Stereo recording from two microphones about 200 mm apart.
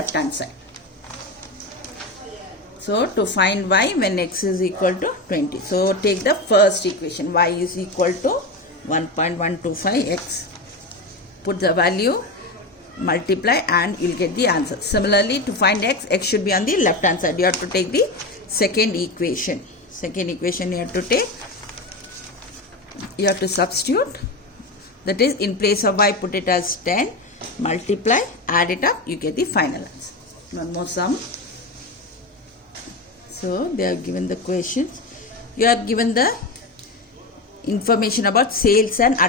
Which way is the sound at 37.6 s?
50° left (ahead or behind).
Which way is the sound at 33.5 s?
45° left (ahead or behind).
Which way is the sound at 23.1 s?
55° left (ahead or behind).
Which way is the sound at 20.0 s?
40° left (ahead or behind).